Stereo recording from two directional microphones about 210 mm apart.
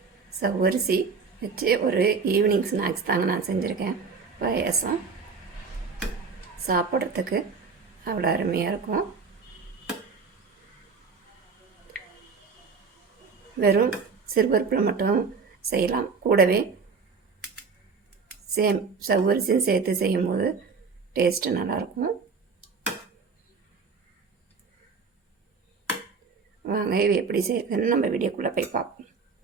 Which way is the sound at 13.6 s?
45° right (ahead or behind).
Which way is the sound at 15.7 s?
45° right (ahead or behind).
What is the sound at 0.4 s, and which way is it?
Speech, 45° right (ahead or behind).